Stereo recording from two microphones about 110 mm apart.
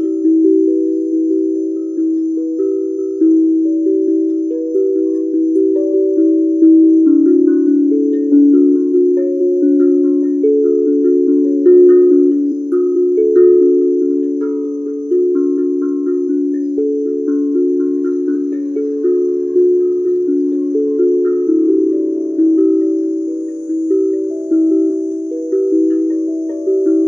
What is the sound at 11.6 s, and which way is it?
Music, 15° left (ahead or behind).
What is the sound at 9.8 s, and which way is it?
Wind chime, 15° left (ahead or behind).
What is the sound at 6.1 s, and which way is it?
Wind chime, 20° left (ahead or behind).